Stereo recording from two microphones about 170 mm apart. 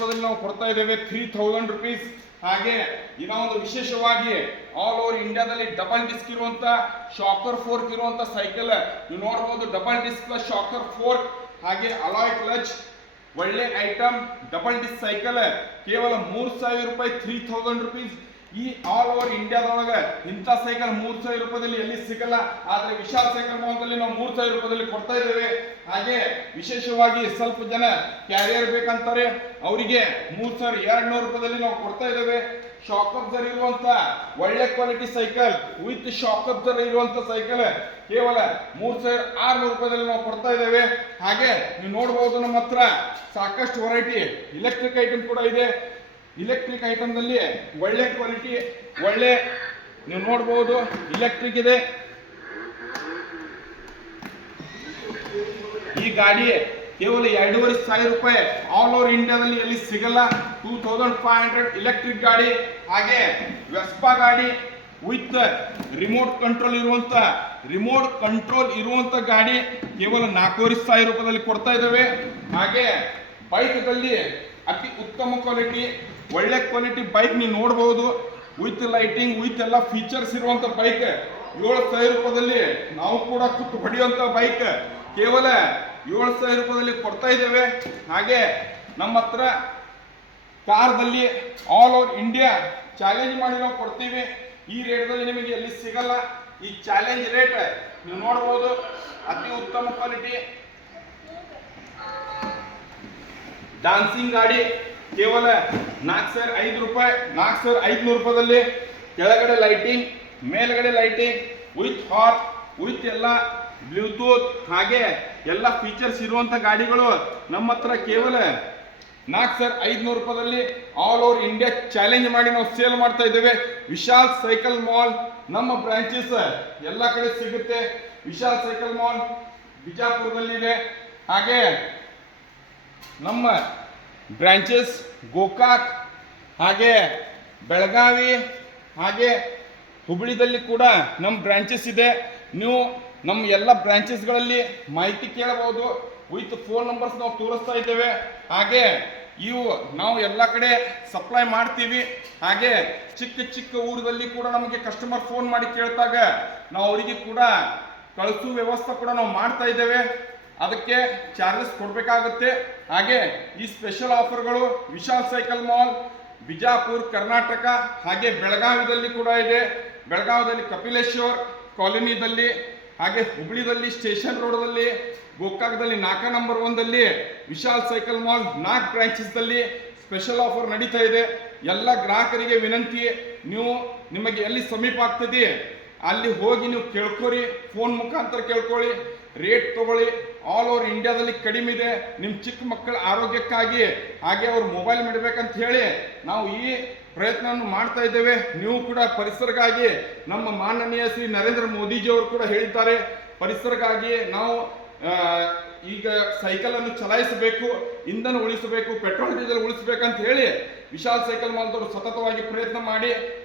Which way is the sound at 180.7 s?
25° left (ahead or behind).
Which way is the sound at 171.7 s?
20° left (ahead or behind).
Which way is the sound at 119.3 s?
40° left (ahead or behind).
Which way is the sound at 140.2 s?
35° left (ahead or behind).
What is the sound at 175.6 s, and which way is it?
A man's voice, 20° left (ahead or behind).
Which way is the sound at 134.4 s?
45° left (ahead or behind).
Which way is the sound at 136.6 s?
50° left (ahead or behind).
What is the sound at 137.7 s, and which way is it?
A man's voice, 25° left (ahead or behind).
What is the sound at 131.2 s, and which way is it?
A man's voice, 20° left (ahead or behind).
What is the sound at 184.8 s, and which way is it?
A man's voice, 25° left (ahead or behind).